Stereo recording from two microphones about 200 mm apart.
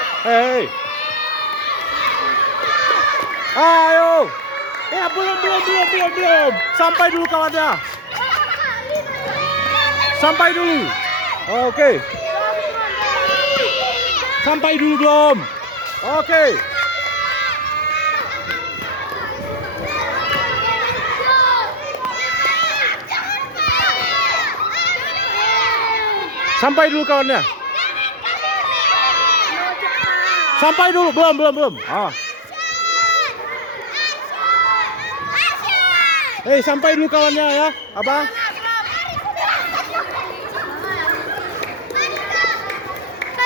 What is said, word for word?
Hei. Ayo. Ya belum belum belum belum belum. Sampai dulu kawannya. Sampai dulu. Oke. Sampai dulu belum. Oke. Sampai dulu kawannya. Sampai dulu belum belum belum. Ah. Hei, sampai dulu kawannya ya, Abang.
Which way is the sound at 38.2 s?
70° left (ahead or behind).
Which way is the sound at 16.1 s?
15° left (ahead or behind).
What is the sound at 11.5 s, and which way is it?
Speech, 15° left (ahead or behind).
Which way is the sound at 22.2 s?
55° left (ahead or behind).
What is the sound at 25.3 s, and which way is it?
Crowd, 50° left (ahead or behind).